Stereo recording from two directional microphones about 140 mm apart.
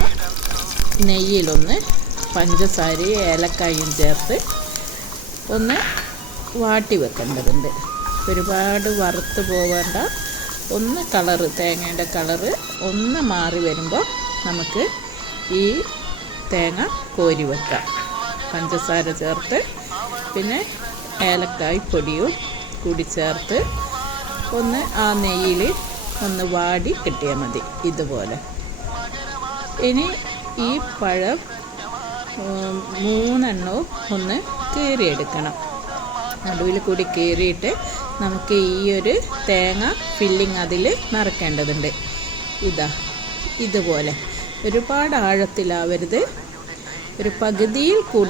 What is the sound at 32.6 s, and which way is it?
Speech, 35° right (ahead or behind).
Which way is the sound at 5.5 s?
30° right (ahead or behind).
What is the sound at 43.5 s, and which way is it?
Speech, 35° right (ahead or behind).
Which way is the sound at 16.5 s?
25° right (ahead or behind).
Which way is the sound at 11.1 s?
30° right (ahead or behind).